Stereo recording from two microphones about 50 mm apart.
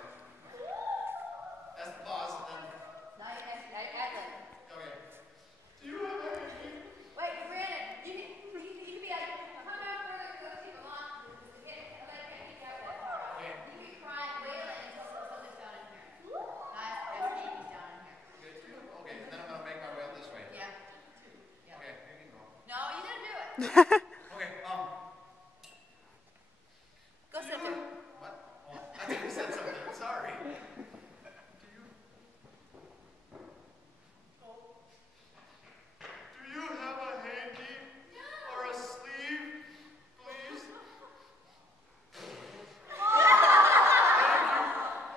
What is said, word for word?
That's the pause, and then... No, you have to add them. Okay. Do you have energy? Wait, Brandon, you can, you, you can be like, come down further to those people on. Yeah, I can't keep out that far. Okay. You can cry and wail until something's down in here. Not everything's down in here. Good. Okay, and then I'm going to make my way this way. Yeah. yeah. Okay, here you go. No, you didn't do it. Okay, um... Go sit there. What? Oh, I think you said something. I'm sorry. Do you... Oh. Do you have a hanky? Yeah. Or a sleeve? Please?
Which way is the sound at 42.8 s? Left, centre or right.
Right.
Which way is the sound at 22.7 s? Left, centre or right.
Right.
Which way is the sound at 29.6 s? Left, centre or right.
Centre.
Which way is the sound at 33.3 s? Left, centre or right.
Centre.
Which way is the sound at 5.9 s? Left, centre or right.
Centre.